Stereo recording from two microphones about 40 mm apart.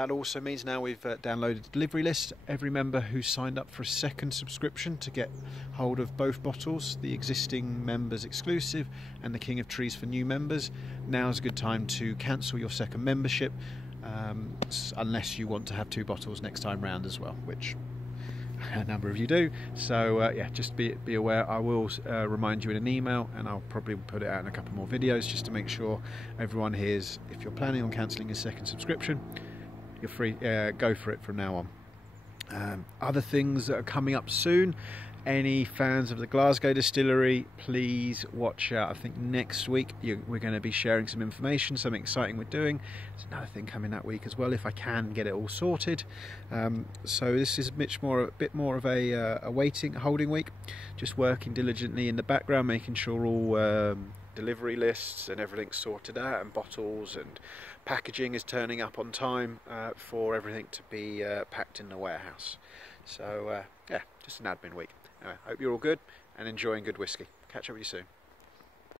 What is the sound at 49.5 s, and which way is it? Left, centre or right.
Speech, right.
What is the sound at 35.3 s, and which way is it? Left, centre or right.
Speech, right.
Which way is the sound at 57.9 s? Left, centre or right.
Right.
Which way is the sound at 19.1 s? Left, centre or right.
Right.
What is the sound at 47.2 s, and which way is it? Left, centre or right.
Speech, centre.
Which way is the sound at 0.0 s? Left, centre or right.
Centre.